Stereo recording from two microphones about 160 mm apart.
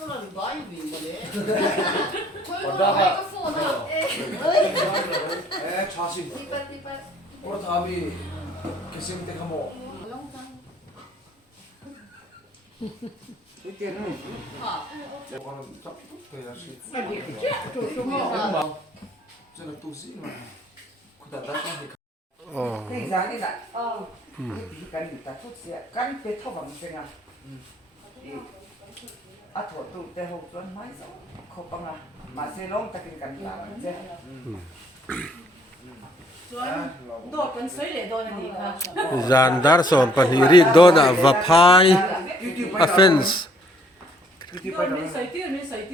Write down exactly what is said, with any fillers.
Eh, chassis. Lipat-lipat. Port abi kesim teka mo. Ito yan. Ah. Parang tapos kaya shit. Tuso mo. Sana tusin mo. Kutatas na. Oh. Exactly that. Oh. Kan kita tusia kan beto bang senga. Ato tu te ho tuan mai so. Ko panga masih long takin kan la je. Do kan soi le do na di ka. Zandar son paniri do na vapai offense.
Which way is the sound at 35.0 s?
10° left (ahead or behind).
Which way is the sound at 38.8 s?
20° left (ahead or behind).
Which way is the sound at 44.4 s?
30° left (ahead or behind).